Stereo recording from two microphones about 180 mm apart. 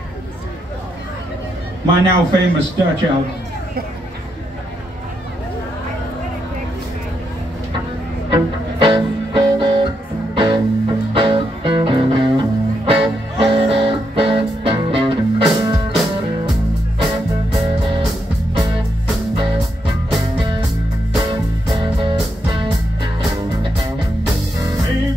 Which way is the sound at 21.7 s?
25° right (ahead or behind).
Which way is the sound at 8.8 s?
25° right (ahead or behind).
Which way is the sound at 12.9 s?
30° right (ahead or behind).